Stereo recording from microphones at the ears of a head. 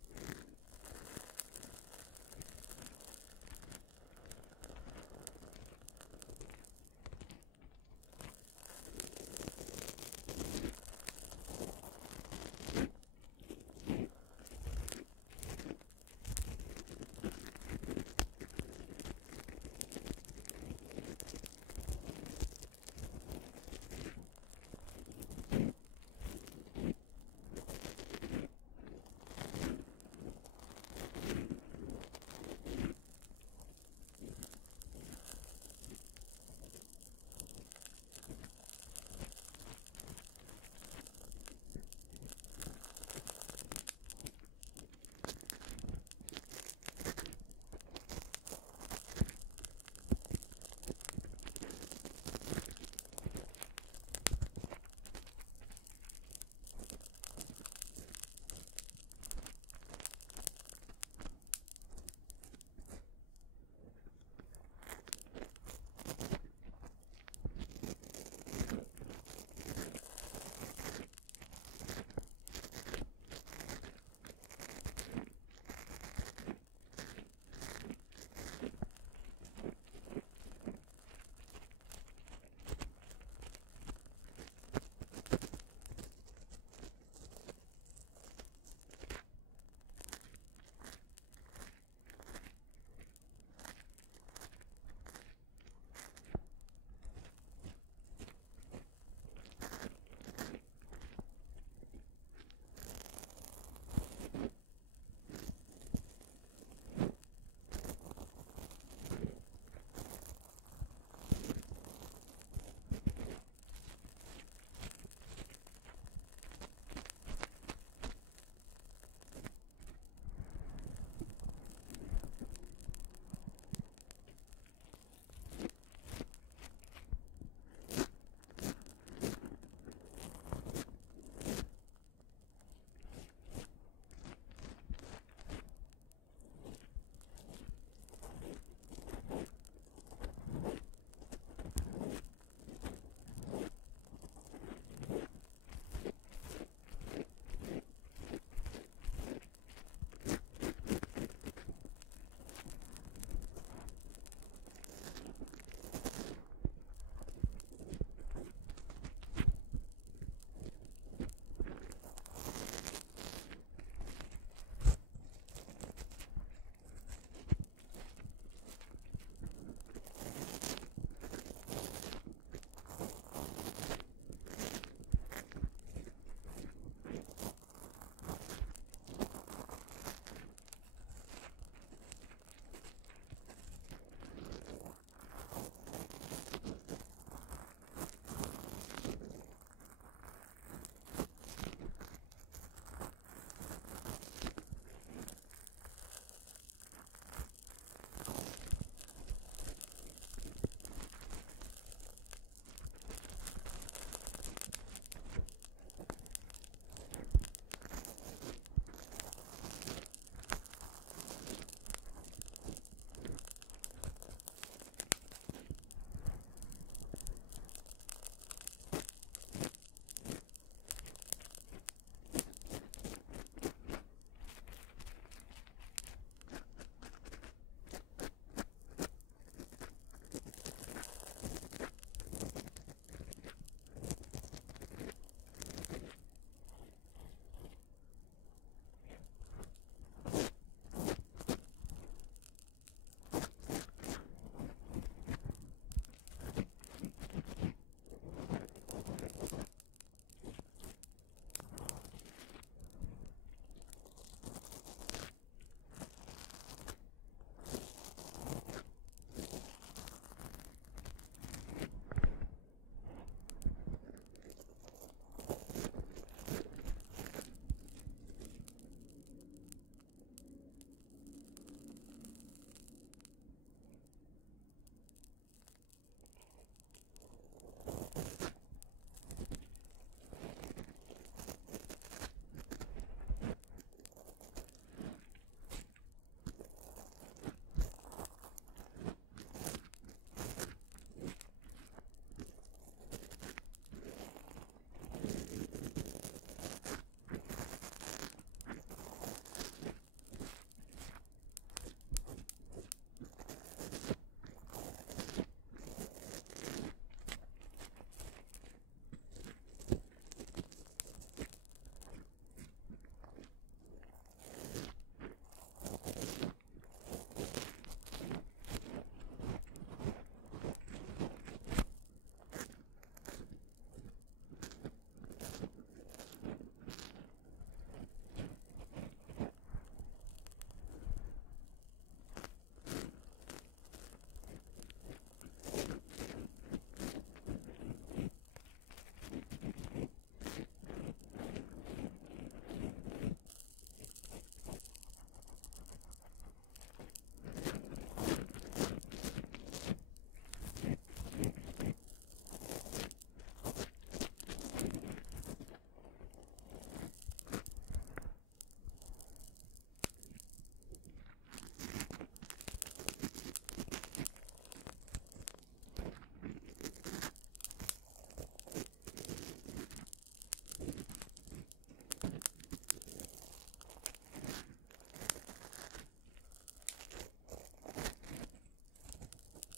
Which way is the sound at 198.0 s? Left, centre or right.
Right.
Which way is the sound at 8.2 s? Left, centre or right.
Left.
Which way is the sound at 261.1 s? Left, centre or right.
Left.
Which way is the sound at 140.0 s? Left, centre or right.
Left.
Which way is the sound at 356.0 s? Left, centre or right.
Left.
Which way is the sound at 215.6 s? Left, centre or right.
Right.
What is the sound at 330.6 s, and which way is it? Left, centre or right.
Bird, left.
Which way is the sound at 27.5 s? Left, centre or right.
Left.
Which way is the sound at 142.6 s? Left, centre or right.
Left.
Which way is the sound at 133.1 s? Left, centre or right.
Left.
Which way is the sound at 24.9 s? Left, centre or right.
Left.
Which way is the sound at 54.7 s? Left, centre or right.
Right.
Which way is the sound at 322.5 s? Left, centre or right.
Right.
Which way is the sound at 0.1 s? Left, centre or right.
Left.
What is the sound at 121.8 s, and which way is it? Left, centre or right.
Vehicle, left.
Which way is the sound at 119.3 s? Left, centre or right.
Right.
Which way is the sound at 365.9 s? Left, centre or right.
Right.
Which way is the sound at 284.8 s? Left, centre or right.
Right.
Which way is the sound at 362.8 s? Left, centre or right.
Right.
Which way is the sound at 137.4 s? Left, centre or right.
Left.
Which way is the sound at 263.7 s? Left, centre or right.
Right.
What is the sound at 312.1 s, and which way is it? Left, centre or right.
Crunch, right.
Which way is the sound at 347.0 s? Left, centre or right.
Left.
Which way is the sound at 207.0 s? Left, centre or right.
Right.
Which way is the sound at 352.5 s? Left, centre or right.
Left.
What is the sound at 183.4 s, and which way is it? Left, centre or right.
Crumpling, right.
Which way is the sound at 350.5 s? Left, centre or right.
Left.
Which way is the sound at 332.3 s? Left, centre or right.
Left.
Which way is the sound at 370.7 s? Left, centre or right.
Right.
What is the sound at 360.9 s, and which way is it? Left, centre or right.
Crunch, right.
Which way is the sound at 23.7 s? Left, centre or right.
Left.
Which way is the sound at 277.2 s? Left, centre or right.
Right.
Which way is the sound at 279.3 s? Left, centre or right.
Right.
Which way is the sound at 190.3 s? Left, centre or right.
Right.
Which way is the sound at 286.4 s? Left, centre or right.
Right.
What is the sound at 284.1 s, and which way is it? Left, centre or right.
Crumpling, right.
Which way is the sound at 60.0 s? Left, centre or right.
Left.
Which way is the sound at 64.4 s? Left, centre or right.
Right.